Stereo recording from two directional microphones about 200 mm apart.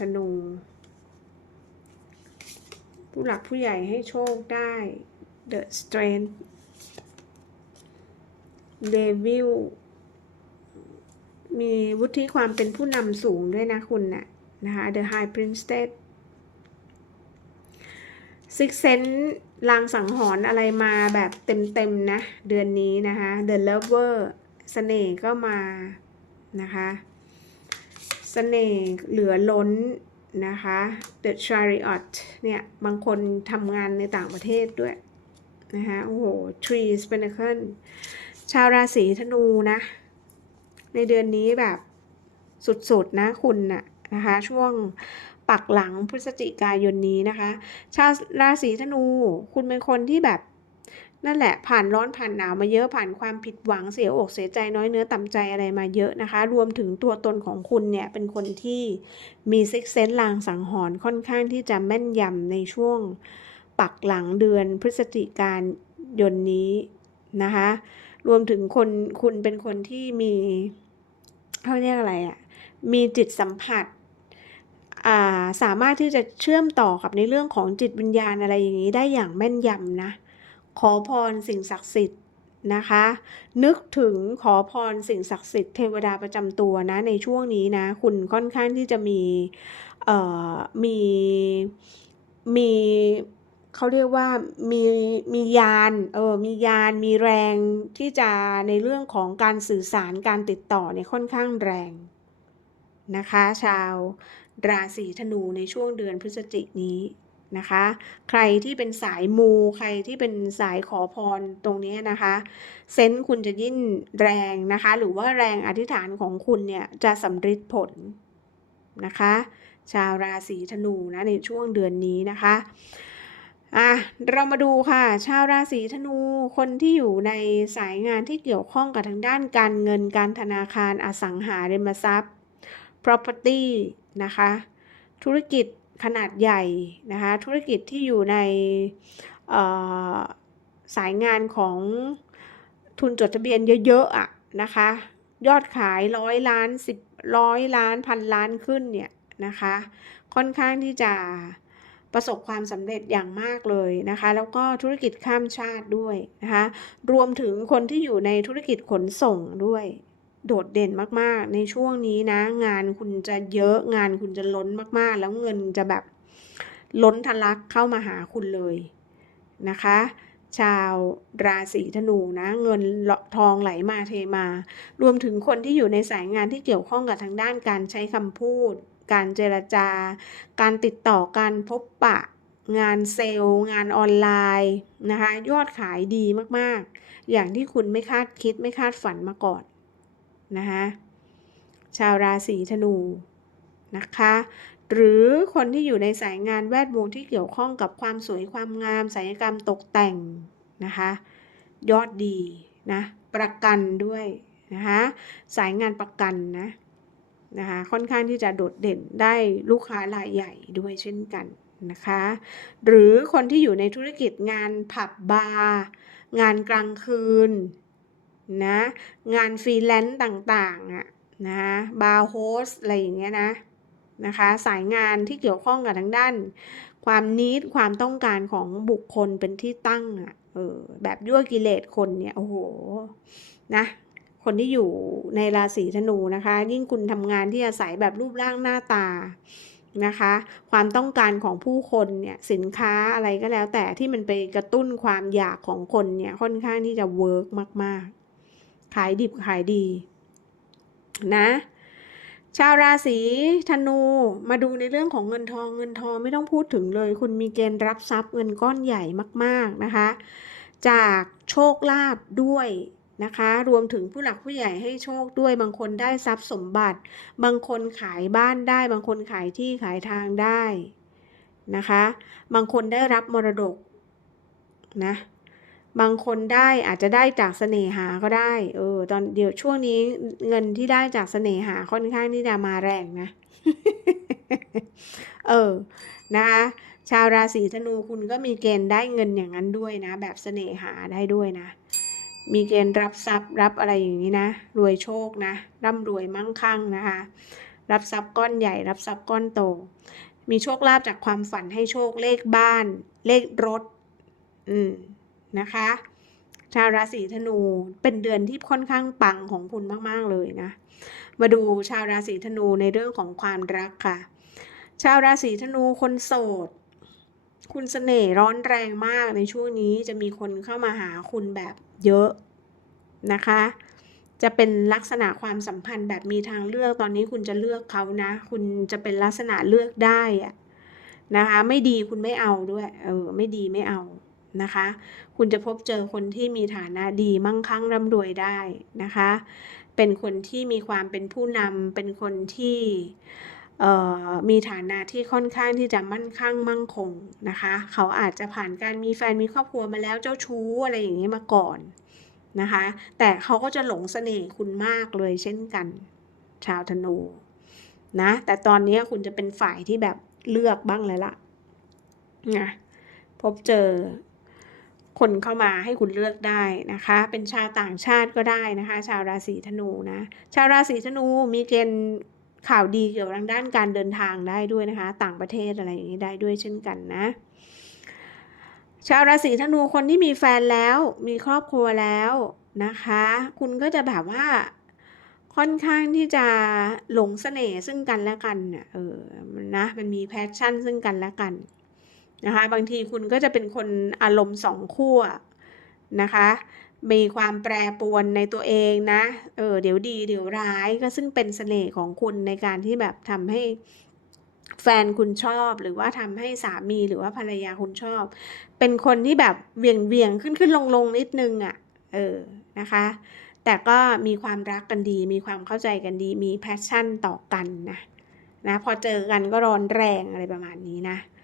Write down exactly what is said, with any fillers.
ธนูผู้หลักผู้ใหญ่ให้โชคได้ The Strength Devil มีวุฒิความเป็นผู้นำสูงด้วยนะคุณน่ะนะคะ The High Priestess Six Sense ลางสังหรณ์อะไรมาแบบเต็มๆนะเดือนนี้นะคะ The Lover เสน่ห์ก็มานะคะเสน่ห์เหลือล้นนะคะ The Chariot เนี่ยบางคนทำงานในต่างประเทศด้วยนะคะโอ้โห Three Pentacles ชาวราศีธนูนะในเดือนนี้แบบสุดๆนะคุณน่ะนะคะช่วงปักหลังพฤศจิกายนนี้นะคะชาวราศีธนูคุณเป็นคนที่แบบนั่นแหละผ่านร้อนผ่านหนาวมาเยอะผ่านความผิดหวังเสียอกเสียใจน้อยเนื้อต่ำใจอะไรมาเยอะนะคะรวมถึงตัวตนของคุณเนี่ยเป็นคนที่มีซิกเซนส์ลางสังหรณ์ค่อนข้างที่จะแม่นยำในช่วงปักหลังเดือนพฤศจิกายนนี้นะคะรวมถึงคนคุณเป็นคนที่มีเขาเรียกอะไรอ่ะมีจิตสัมผัสอ่าสามารถที่จะเชื่อมต่อกับในเรื่องของจิตวิญญาณอะไรอย่างนี้ได้อย่างแม่นยำนะขอพรสิ่งศักดิ์สิทธิ์นะคะนึกถึงขอพรสิ่งศักดิ์สิทธิ์เทวดาประจำตัวนะในช่วงนี้นะคุณค่อนข้างที่จะมีเอ่อมีมีเขาเรียกว่ามีมียานเออมียานมีแรงที่จะในเรื่องของการสื่อสารการติดต่อเนี่ยค่อนข้างแรงนะคะชาวราศีธนูในช่วงเดือนพฤศจิกายนนี้นะคะใครที่เป็นสายมูใครที่เป็นสายขอพรตรงนี้นะคะเซนส์คุณจะยิ่งแรงนะคะหรือว่าแรงอธิษฐานของคุณเนี่ยจะสำเร็จผลนะคะชาวราศีธนูนะในช่วงเดือนนี้นะคะอ่ะเรามาดูค่ะชาวราศีธนูคนที่อยู่ในสายงานที่เกี่ยวข้องกับทางด้านการเงินการธนาคารอสังหาริมทรัพย์ property นะคะธุรกิจขนาดใหญ่นะคะธุรกิจที่อยู่ในสายงานของทุนจดทะเบียนเยอะๆอ่ะนะคะยอดขายร้อยล้านสิบร้อยล้านพันล้านขึ้นเนี่ยนะคะค่อนข้างที่จะประสบความสำเร็จอย่างมากเลยนะคะแล้วก็ธุรกิจข้ามชาติด้วยนะคะรวมถึงคนที่อยู่ในธุรกิจขนส่งด้วยโดดเด่นมากๆในช่วงนี้นะงานคุณจะเยอะงานคุณจะล้นมากๆแล้วเงินจะแบบล้นทะลักเข้ามาหาคุณเลยนะคะชาวราศีธนูนะเงินทองไหลมาเทมารวมถึงคนที่อยู่ในสายงานที่เกี่ยวข้องกับทางด้านการใช้คำพูดการเจรจาการติดต่อการพบปะงานเซลล์งานออนไลน์นะคะยอดขายดีมากๆอย่างที่คุณไม่คาดคิดไม่คาดฝันมาก่อนนะคะชาวราศีธนูนะคะหรือคนที่อยู่ในสายงานแวดวงที่เกี่ยวข้องกับความสวยความงามศัลยกรรมตกแต่งนะคะยอดดีนะประกันด้วยนะคะสายงานประกันนะนะคะค่อนข้างที่จะโดดเด่นได้ลูกค้ารายใหญ่ด้วยเช่นกันนะคะหรือคนที่อยู่ในธุรกิจงานผับบาร์งานกลางคืน นะงานฟรีแลนซ์ต่างๆอ่ะนะบาร์โฮสอะไรอย่างเงี้ยนะนะคะสายงานที่เกี่ยวข้องกับทางด้านความนิดความต้องการของบุคคลเป็นที่ตั้งอ่ะเออแบบยั่วกิเลสคนเนี่ยโอ้โหนะคนที่อยู่ในราศีธนูนะคะยิ่งคุณทำงานที่อาศัยแบบรูปร่างหน้าตานะคะความต้องการของผู้คนเนี่ยสินค้าอะไรก็แล้วแต่ที่มันไปกระตุ้นความอยากของคนเนี่ยค่อนข้างที่จะเวิร์กมากๆขายดิบขายดีนะชาวราศีธนูมาดูในเรื่องของเงินทองเงินทองไม่ต้องพูดถึงเลยคุณมีเกณฑ์รับทรัพย์เงินก้อนใหญ่มากๆนะคะจากโชคลาภด้วยนะคะรวมถึงผู้หลักผู้ใหญ่ให้โชคด้วยบางคนได้ทรัพย์สมบัติบางคนขายบ้านได้บางคนขายที่ขายทางได้นะคะบางคนได้รับมรดกนะบางคนได้อาจจะได้จากเสน่หาก็ได้เออตอนเดี๋ยวช่วงนี้เงินที่ได้จากเสน่หาค่อนข้างที่จะมาแรงนะ เออนะคะชาวราศีธนูคุณก็มีเกณฑ์ได้เงินอย่างนั้นด้วยนะแบบเสน่หาได้ด้วยนะมีเกณฑ์รับทรัพย์รับอะไรอย่างนี้นะรวยโชคนะร่ำรวยมั่งคั่งนะคะรับทรัพย์ก้อนใหญ่รับทรัพย์ก้อนโตมีโชคลาภจากความฝันให้โชคเลขบ้านเลขรถอืมนะคะชาวราศีธนูเป็นเดือนที่ค่อนข้างปังของคุณมากๆเลยนะมาดูชาวราศีธนูในเรื่องของความรักค่ะชาวราศีธนูคนโสดคุณเสน่ห์ร้อนแรงมากในช่วงนี้จะมีคนเข้ามาหาคุณแบบเยอะนะคะจะเป็นลักษณะความสัมพันธ์แบบมีทางเลือกตอนนี้คุณจะเลือกเขานะคุณจะเป็นลักษณะเลือกได้อะนะคะไม่ดีคุณไม่เอาด้วยเออไม่ดีไม่เอานะคะคุณจะพบเจอคนที่มีฐานะดีมั่งคั่งร่ำรวยได้นะคะเป็นคนที่มีความเป็นผู้นำเป็นคนที่เอ่อมีฐานะที่ค่อนข้างที่จะมั่นคงมั่งคงนะคะเขาอาจจะผ่านการมีแฟนมีครอบครัวมาแล้วเจ้าชู้อะไรอย่างนี้มาก่อนนะคะแต่เขาก็จะหลงเสน่ห์คุณมากเลยเช่นกันชาวธนูนะแต่ตอนนี้คุณจะเป็นฝ่ายที่แบบเลือกบ้างเลยล่ะนะพบเจอคนเข้ามาให้คุณเลือกได้นะคะเป็นชาวต่างชาติก็ได้นะคะชาวราศีธนูนะชาวราศีธนูมีเกณฑ์ข่าวดีเกี่ยวกับทางด้านการเดินทางได้ด้วยนะคะต่างประเทศอะไรอย่างนี้ได้ด้วยเช่นกันนะชาวราศีธนูคนที่มีแฟนแล้วมีครอบครัวแล้วนะคะคุณก็จะแบบว่าค่อนข้างที่จะหลงเสน่ห์ซึ่งกันและกันเนี่ยเออนะมันมีแพชชั่นซึ่งกันและกันนะคะบางทีคุณก็จะเป็นคนอารมณ์สองขั้วนะคะมีความแปรปรวนในตัวเองนะเออเดี๋ยวดีเดี๋ยวร้ายก็ซึ่งเป็นเสน่ห์ของคุณในการที่แบบทำให้แฟนคุณชอบหรือว่าทำให้สามีหรือว่าภรรยาคุณชอบเป็นคนที่แบบเวียงเวียงขึ้นขึ้นลงลงนิดนึงอ่ะเออนะคะแต่ก็มีความรักกันดีมีความเข้าใจกันดีมีแพชชั่นต่อกันนะนะพอเจอกันก็ร้อนแรงอะไรประมาณนี้นะ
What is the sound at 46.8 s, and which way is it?
A woman's voice, 45° left (ahead or behind).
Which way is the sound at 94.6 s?
20° left (ahead or behind).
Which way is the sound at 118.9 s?
40° left (ahead or behind).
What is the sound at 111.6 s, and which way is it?
A woman's voice, 45° left (ahead or behind).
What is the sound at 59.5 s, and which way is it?
A woman's voice, 40° left (ahead or behind).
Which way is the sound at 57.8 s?
5° left (ahead or behind).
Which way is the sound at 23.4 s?
60° left (ahead or behind).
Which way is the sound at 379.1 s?
45° left (ahead or behind).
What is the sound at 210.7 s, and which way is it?
A woman's voice, 50° left (ahead or behind).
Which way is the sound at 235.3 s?
35° left (ahead or behind).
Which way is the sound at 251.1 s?
40° left (ahead or behind).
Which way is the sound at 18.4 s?
60° left (ahead or behind).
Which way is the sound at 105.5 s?
45° left (ahead or behind).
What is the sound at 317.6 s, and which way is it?
A woman's voice, 55° left (ahead or behind).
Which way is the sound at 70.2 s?
40° left (ahead or behind).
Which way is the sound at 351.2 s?
45° left (ahead or behind).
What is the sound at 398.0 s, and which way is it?
A woman's voice, 50° left (ahead or behind).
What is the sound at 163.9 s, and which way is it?
A woman's voice, 45° left (ahead or behind).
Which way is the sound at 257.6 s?
35° left (ahead or behind).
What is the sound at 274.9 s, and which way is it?
Speech, 40° left (ahead or behind).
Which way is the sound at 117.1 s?
40° left (ahead or behind).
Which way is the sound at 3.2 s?
65° left (ahead or behind).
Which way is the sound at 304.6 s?
45° left (ahead or behind).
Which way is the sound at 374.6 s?
40° left (ahead or behind).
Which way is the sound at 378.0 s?
45° left (ahead or behind).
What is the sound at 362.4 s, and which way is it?
A woman's voice, 35° left (ahead or behind).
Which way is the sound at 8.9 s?
60° left (ahead or behind).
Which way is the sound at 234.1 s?
35° left (ahead or behind).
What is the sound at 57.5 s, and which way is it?
Speech, 25° left (ahead or behind).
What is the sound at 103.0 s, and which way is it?
A woman's voice, 40° left (ahead or behind).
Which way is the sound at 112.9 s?
45° left (ahead or behind).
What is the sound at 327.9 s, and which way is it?
A woman's voice, 50° left (ahead or behind).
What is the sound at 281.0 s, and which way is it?
A woman's voice, 40° left (ahead or behind).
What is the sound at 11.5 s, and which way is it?
Speech, 60° left (ahead or behind).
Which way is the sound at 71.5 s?
40° left (ahead or behind).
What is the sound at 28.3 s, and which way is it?
A woman's voice, 65° left (ahead or behind).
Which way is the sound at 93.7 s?
25° left (ahead or behind).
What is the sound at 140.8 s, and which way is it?
A woman's voice, 40° left (ahead or behind).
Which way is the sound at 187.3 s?
45° left (ahead or behind).